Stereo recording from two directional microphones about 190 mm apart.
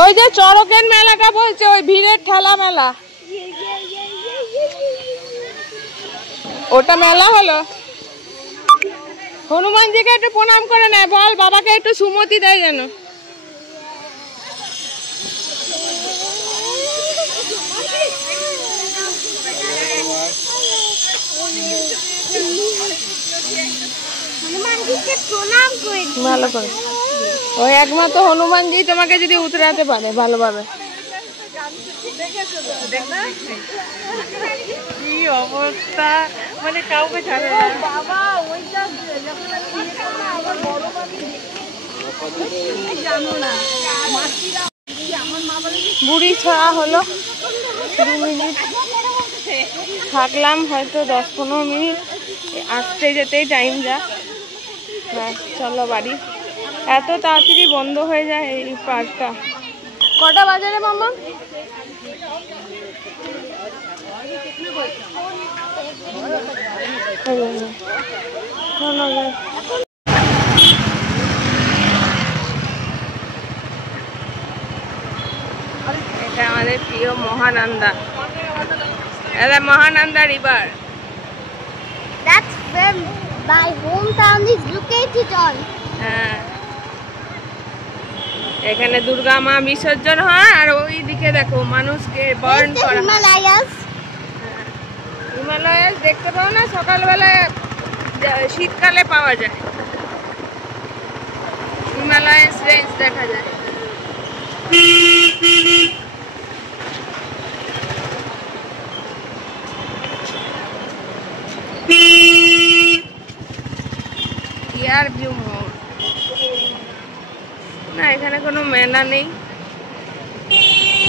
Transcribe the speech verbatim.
ওই যে চড়কের মেলাটা বলছে, ওই ভিড়ের ঠেলা মেলা, ওটা মেলা হলো। হনুমানজিকে একটু প্রণাম করে নেয়, বল বাবাকে একটু সুমতি দেয় যেন। ভালো করে ওই একমাত্র হনুমানজি তোমাকে যদি উতরাতে পারে ভালোভাবে। কি অবস্থা, মানে কাউকে ছাড়ে না বাবা। ওইটা জানো না, বুড়ি ছাড়া হলো দু মিনিট থাকলাম, হয়তো দশ পনেরো মিনিট, আসতে যেতেই টাইম যা। চলো বাড়ি। এত তাড়াতাড়ি বন্ধ হয়ে যায় এই পার্কটা। কটা বাজে রে মামা? এটা আমাদের প্রিয় মহানন্দা, এটা Mahananda river. That's where my hometown is located on. হ্যাঁ, এখানে দুর্গা মা বিসর্জন হয়, আর ওই দিকে দেখো মানুষকে বার্ন করা। হিমালয়াস, হিমালয়াস দেখতে পাও না, সকালবেলায় শীতকালে পাওয়া যায়। হিমালয়াস রেঞ্জ দেখা যায়। ইয়ার ভিউ মোড় না, এখানে কোনো মেলা নেই।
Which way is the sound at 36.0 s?
10° right (ahead or behind).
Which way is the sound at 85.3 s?
25° left (ahead or behind).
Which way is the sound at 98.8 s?
Centre (ahead or behind).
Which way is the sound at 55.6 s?
5° left (ahead or behind).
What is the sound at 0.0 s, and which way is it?
Speech, 20° left (ahead or behind).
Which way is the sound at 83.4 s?
25° left (ahead or behind).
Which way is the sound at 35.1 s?
20° right (ahead or behind).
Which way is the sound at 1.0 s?
35° left (ahead or behind).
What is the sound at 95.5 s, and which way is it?
Speech, 15° right (ahead or behind).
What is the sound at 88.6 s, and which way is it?
Speech, 5° left (ahead or behind).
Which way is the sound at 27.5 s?
15° left (ahead or behind).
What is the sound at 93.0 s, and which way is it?
A child's voice, 30° left (ahead or behind).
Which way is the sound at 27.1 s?
35° left (ahead or behind).